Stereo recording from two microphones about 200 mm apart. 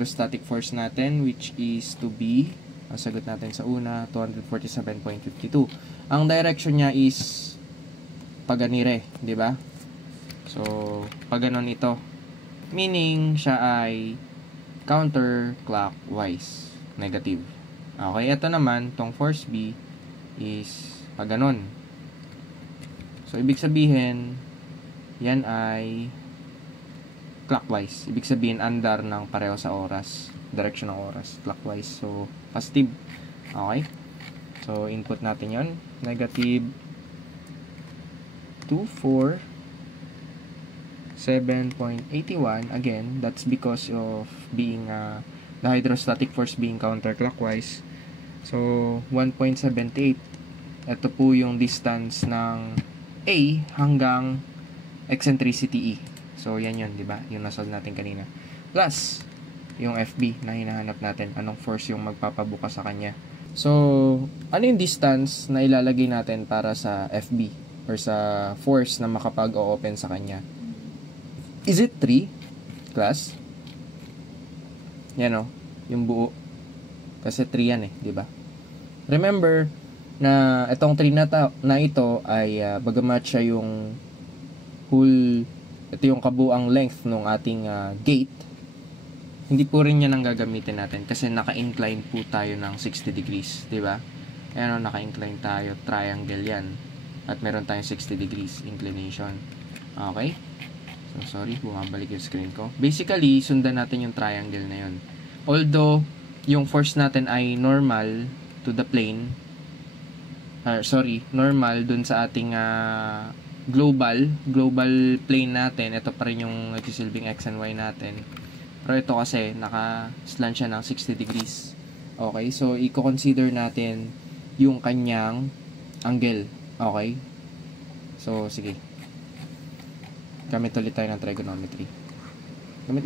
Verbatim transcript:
Static force natin, which is to be, ang sagot natin sa una, two forty-seven point five two. Ang direction niya is paganire, di ba? So, pag ganon ito, meaning siya ay counterclockwise, negative. Okay, ito naman, tong force B is pag ganon. So, ibig sabihin, yan ay clockwise. Ibig sabihin, andar ng pareho sa oras. Direction ng oras, clockwise. So, positive. Okay? So, input natin yon, negative two forty-seven point eight one. Again, that's because of being uh, the hydrostatic force being counterclockwise. So, one point seven eight. Ito po yung distance ng A hanggang eccentricity E. So, yan yun, di ba? Yung nasolve natin kanina. Plus, yung F B na hinahanap natin. Anong force yung magpapabuka sa kanya. So, ano yung distance na ilalagay natin para sa F B or sa force na makapag-o-open sa kanya? Is it three, class? Yan o, yung buo. Kasi three yan eh, di ba? Remember na itong three na, na ito ay uh, bagamat siya yung whole, ito yung kabuang length ng ating uh, gate, hindi po rin yan ang gagamitin natin kasi naka-incline po tayo ng sixty degrees, di ba? Ayan o, naka-incline tayo, triangle yan. At meron tayong sixty degrees inclination. Okay? So, sorry, bumabalik yung screen ko. Basically, sundan natin yung triangle na yun. Although, yung force natin ay normal to the plane, uh, sorry, normal dun sa ating uh, global, global plane natin. Ito pa rin yung nagsisilbing X and Y natin. Pero ito kasi, naka-slant siya ng sixty degrees. Okay, so i-consider natin yung kanyang angle. Okay? So, sige. Gamit ulit tayo ng trigonometry. Gamit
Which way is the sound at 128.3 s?
25° right (ahead or behind).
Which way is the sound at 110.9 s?
30° right (ahead or behind).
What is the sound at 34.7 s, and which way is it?
Speech, 40° right (ahead or behind).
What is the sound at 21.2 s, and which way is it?
Speech, 30° right (ahead or behind).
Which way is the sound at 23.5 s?
30° right (ahead or behind).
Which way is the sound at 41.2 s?
45° right (ahead or behind).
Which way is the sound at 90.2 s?
25° right (ahead or behind).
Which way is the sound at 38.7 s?
45° right (ahead or behind).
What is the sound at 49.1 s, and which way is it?
Speech, 40° right (ahead or behind).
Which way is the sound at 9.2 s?
30° right (ahead or behind).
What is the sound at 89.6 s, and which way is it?
Speech, 40° right (ahead or behind).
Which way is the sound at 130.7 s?
30° right (ahead or behind).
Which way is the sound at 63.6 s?
20° right (ahead or behind).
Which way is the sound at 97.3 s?
20° right (ahead or behind).